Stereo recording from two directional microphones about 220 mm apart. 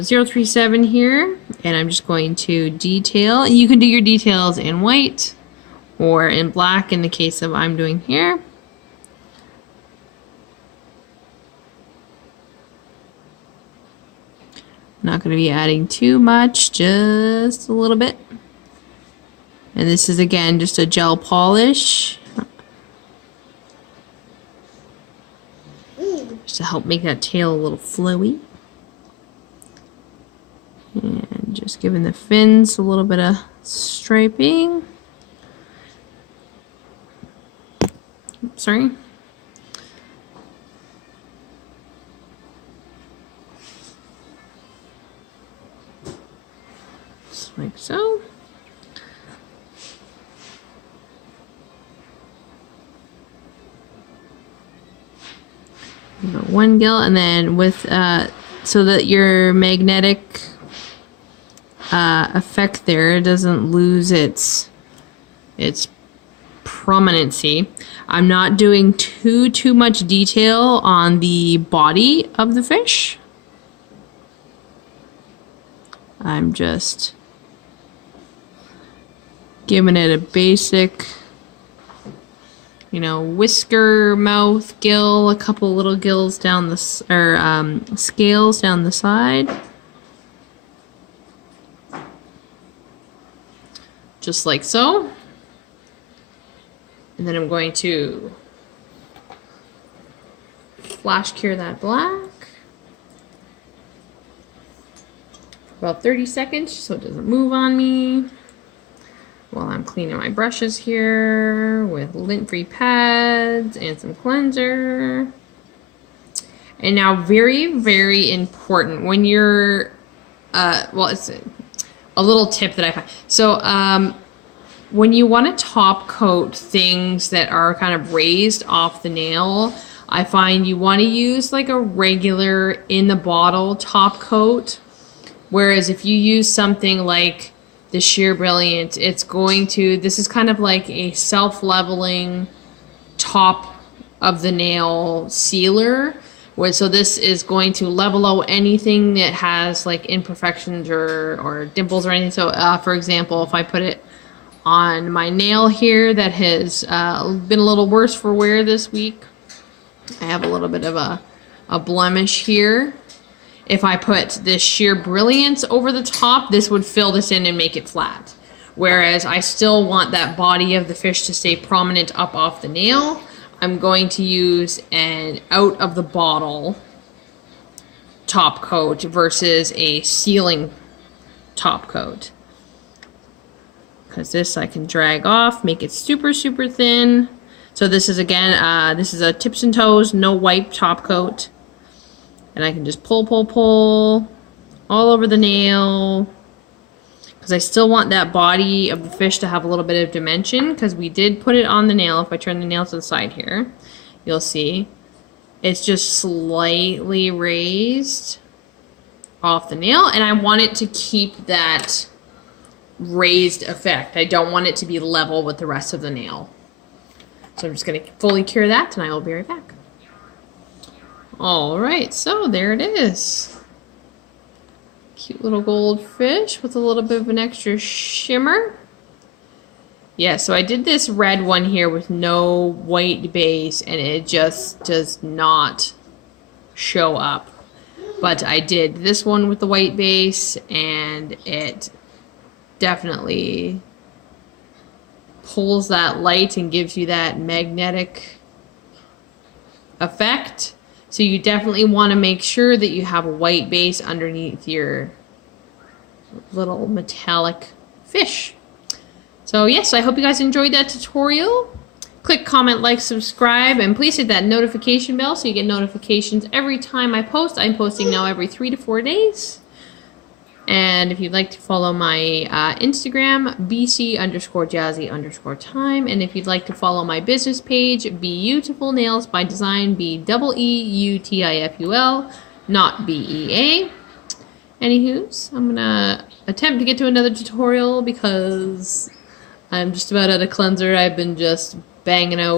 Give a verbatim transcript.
zero three seven here, and I'm just going to detail, and you can do your details in white or in black in the case of I'm doing here. Not going to be adding too much, just a little bit. And this is again just a gel polish, just to help make that tail a little flowy. And just giving the fins a little bit of striping. Oops, sorry. Just like so. One gill, and then with uh, so that your magnetic uh, effect there doesn't lose its its prominency. I'm not doing too too much detail on the body of the fish. I'm just giving it a basic, you know, whisker, mouth, gill, a couple little gills down the, or um, scales down the side. Just like so. And then I'm going to flash cure that black. About thirty seconds so it doesn't move on me. While I'm cleaning my brushes here with lint-free pads and some cleanser. And now very, very important when you're, uh, well, it's a little tip that I find. So um, when you want to top coat things that are kind of raised off the nail, I find you want to use like a regular in the bottle top coat. Whereas if you use something like the Sheer Brilliant, it's going to, this is kind of like a self-leveling top of the nail sealer. Where, so this is going to level out anything that has like imperfections or, or dimples or anything. So uh, for example, if I put it on my nail here that has uh, been a little worse for wear this week, I have a little bit of a, a blemish here. If I put this Sheer Brilliance over the top, this would fill this in and make it flat. Whereas I still want that body of the fish to stay prominent up off the nail, I'm going to use an out of the bottle top coat versus a sealing top coat. Because this I can drag off, make it super, super thin. So this is again, uh, this is a Tips and Toes, no wipe top coat. And I can just pull, pull, pull all over the nail. Because I still want that body of the fish to have a little bit of dimension. Because we did put it on the nail. If I turn the nail to the side here, you'll see it's just slightly raised off the nail. And I want it to keep that raised effect. I don't want it to be level with the rest of the nail. So I'm just going to fully cure that and I will be right back. Alright, so there it is. Cute little gold fish with a little bit of an extra shimmer. Yeah, so I did this red one here with no white base and it just does not show up. But I did this one with the white base and it definitely pulls that light and gives you that magnetic effect. So you definitely want to make sure that you have a white base underneath your little metallic fish. So yes, I hope you guys enjoyed that tutorial. Click, comment, like, subscribe, and please hit that notification bell so you get notifications every time I post. I'm posting now every three to four days. And if you'd like to follow my uh, Instagram, bc underscore jazzy underscore time. And if you'd like to follow my business page, Beautiful Nails by Design, B E E U T I F U L, not B E A. Anywho's, I'm gonna attempt to get to another tutorial because I'm just about out of cleanser. I've been just banging out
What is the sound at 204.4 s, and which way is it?
Speech, 45° left (ahead or behind).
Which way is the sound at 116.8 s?
5° right (ahead or behind).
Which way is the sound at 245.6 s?
15° left (ahead or behind).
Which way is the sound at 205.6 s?
20° left (ahead or behind).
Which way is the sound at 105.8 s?
15° right (ahead or behind).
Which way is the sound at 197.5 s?
20° left (ahead or behind).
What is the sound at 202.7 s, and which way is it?
A woman's voice, 20° left (ahead or behind).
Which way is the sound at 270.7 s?
10° left (ahead or behind).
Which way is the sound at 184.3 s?
20° left (ahead or behind).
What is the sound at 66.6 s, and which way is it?
A woman's voice, 30° left (ahead or behind).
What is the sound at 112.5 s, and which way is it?
Speech, 5° right (ahead or behind).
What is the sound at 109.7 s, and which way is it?
Speech, 5° right (ahead or behind).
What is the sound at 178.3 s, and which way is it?
Speech, 15° left (ahead or behind).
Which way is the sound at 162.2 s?
10° left (ahead or behind).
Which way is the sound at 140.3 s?
5° left (ahead or behind).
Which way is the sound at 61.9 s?
30° left (ahead or behind).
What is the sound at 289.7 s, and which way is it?
Speech, 5° left (ahead or behind).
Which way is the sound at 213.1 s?
Centre (ahead or behind).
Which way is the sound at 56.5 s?
30° left (ahead or behind).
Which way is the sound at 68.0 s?
30° left (ahead or behind).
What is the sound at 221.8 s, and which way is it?
Speech, 10° left (ahead or behind).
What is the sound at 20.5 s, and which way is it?
Speech, 35° left (ahead or behind).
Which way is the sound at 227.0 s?
10° left (ahead or behind).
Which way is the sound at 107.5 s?
5° right (ahead or behind).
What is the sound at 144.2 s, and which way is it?
Speech, 10° left (ahead or behind).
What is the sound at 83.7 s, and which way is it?
Speech, 20° left (ahead or behind).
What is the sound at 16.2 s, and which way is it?
Speech, 35° left (ahead or behind).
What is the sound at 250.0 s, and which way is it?
A woman's voice, 10° left (ahead or behind).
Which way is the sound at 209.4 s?
20° left (ahead or behind).